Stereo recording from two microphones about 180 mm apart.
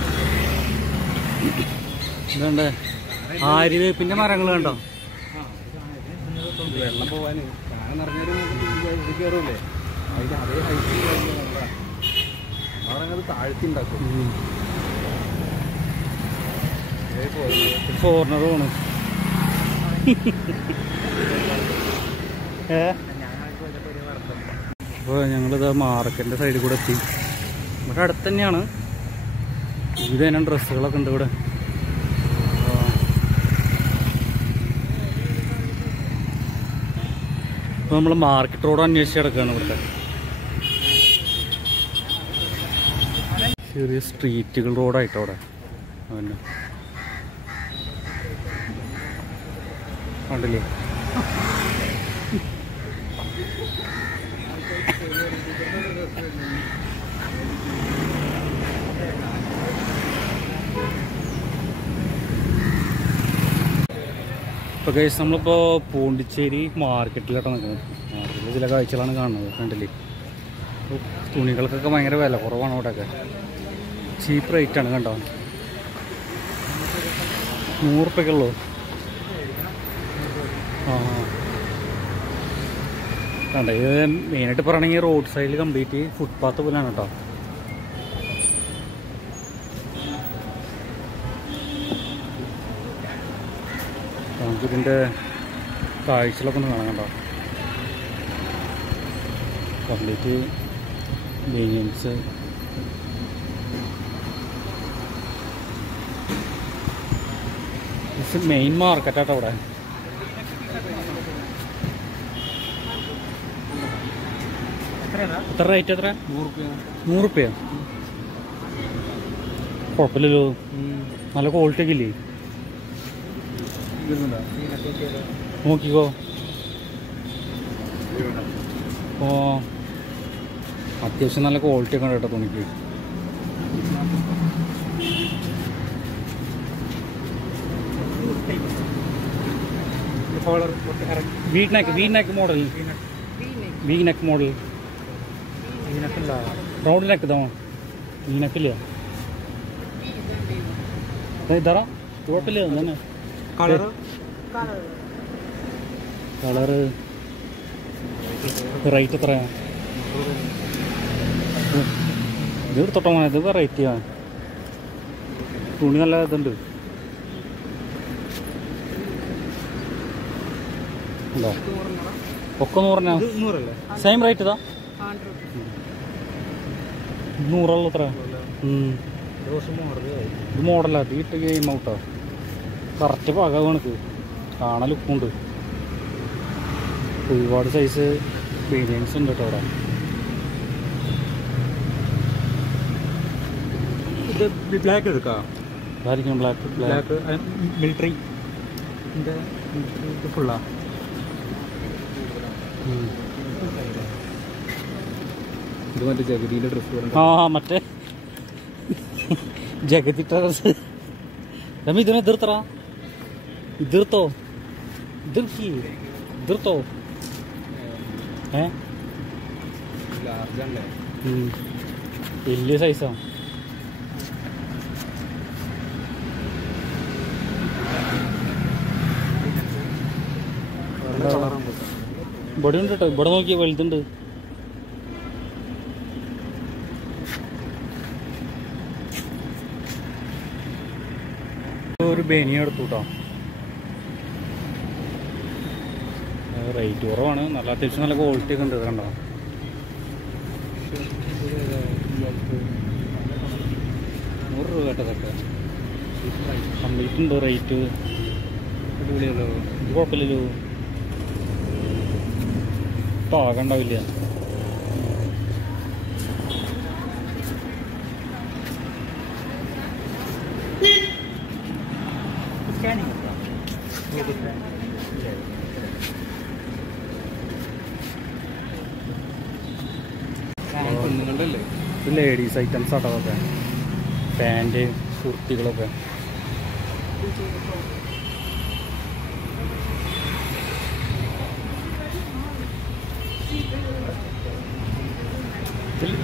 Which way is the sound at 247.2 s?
35° right (ahead or behind).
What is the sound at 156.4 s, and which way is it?
Speech, 45° right (ahead or behind).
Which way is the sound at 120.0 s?
30° right (ahead or behind).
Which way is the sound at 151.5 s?
55° right (ahead or behind).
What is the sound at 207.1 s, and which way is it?
Speech, 25° right (ahead or behind).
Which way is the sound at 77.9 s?
15° right (ahead or behind).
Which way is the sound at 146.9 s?
60° right (ahead or behind).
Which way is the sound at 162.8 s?
40° right (ahead or behind).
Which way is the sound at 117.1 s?
20° right (ahead or behind).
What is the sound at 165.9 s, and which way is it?
Speech, 15° right (ahead or behind).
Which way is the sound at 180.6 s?
25° right (ahead or behind).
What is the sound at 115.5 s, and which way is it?
Speech, 35° right (ahead or behind).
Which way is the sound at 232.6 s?
35° right (ahead or behind).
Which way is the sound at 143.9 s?
60° right (ahead or behind).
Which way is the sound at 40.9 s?
65° right (ahead or behind).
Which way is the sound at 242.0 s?
20° right (ahead or behind).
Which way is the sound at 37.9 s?
10° right (ahead or behind).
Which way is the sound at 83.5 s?
30° right (ahead or behind).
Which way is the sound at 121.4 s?
20° right (ahead or behind).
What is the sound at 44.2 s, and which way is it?
Speech, 25° right (ahead or behind).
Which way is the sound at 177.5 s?
35° right (ahead or behind).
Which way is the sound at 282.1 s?
15° right (ahead or behind).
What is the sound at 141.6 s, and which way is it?
Speech, 60° right (ahead or behind).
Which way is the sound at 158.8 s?
40° right (ahead or behind).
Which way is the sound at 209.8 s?
25° right (ahead or behind).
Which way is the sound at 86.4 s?
25° left (ahead or behind).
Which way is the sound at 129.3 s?
40° right (ahead or behind).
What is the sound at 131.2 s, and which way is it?
Speech, 30° right (ahead or behind).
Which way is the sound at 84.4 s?
20° right (ahead or behind).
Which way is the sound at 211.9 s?
35° right (ahead or behind).